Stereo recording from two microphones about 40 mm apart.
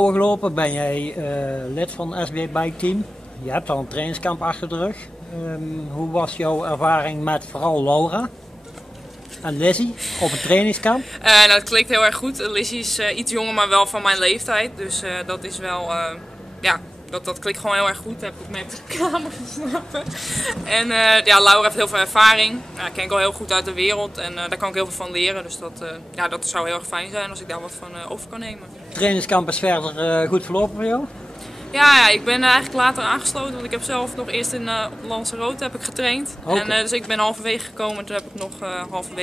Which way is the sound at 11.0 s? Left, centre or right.
Centre.